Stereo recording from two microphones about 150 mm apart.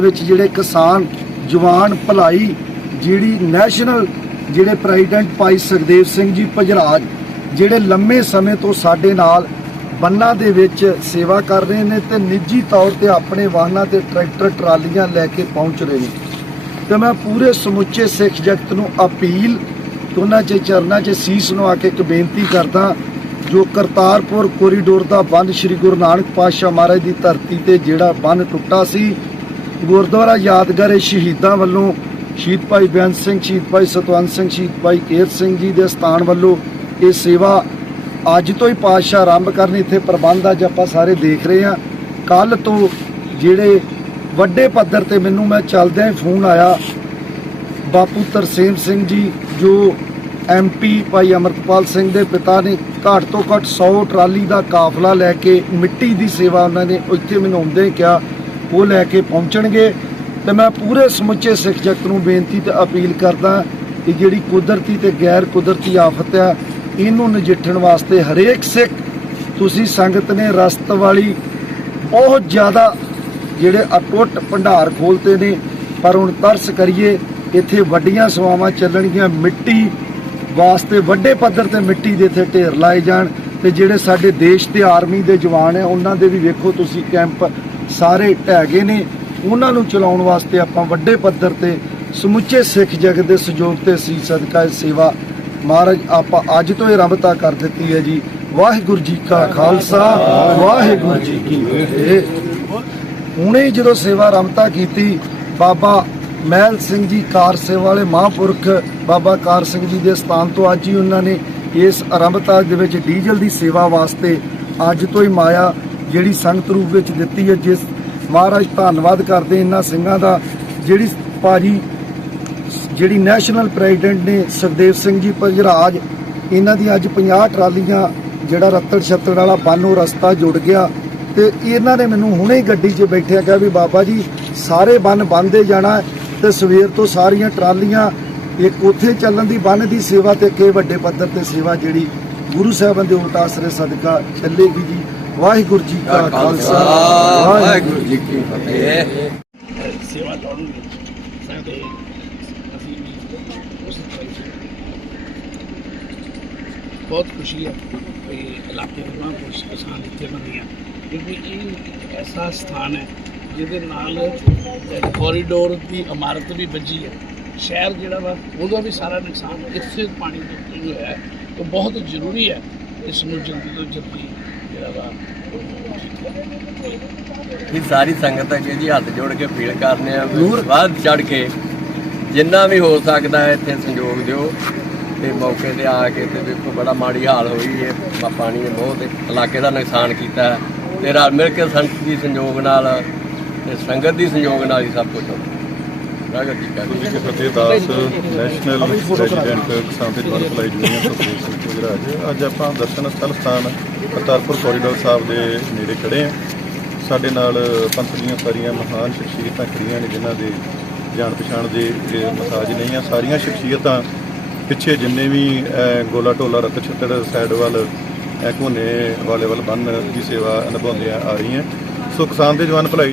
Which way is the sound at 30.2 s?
Centre (ahead or behind).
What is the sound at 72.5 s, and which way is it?
Speech, 5° right (ahead or behind).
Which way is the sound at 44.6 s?
5° right (ahead or behind).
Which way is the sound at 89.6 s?
5° right (ahead or behind).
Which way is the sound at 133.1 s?
20° right (ahead or behind).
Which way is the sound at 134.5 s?
20° right (ahead or behind).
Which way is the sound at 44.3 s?
Centre (ahead or behind).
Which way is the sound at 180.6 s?
Centre (ahead or behind).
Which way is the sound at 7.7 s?
25° left (ahead or behind).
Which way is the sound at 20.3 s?
5° right (ahead or behind).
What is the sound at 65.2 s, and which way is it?
Speech, 5° right (ahead or behind).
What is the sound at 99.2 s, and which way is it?
Speech, centre (ahead or behind).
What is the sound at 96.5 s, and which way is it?
Speech, centre (ahead or behind).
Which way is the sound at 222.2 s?
10° left (ahead or behind).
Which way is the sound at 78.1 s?
10° right (ahead or behind).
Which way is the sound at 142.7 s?
20° right (ahead or behind).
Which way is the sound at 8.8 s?
15° left (ahead or behind).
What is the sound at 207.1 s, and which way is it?
Speech, 15° left (ahead or behind).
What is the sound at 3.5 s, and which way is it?
A man's voice, 20° left (ahead or behind).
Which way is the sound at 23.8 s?
Centre (ahead or behind).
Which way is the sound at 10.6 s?
15° right (ahead or behind).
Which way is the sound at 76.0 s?
10° right (ahead or behind).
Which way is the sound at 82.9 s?
5° right (ahead or behind).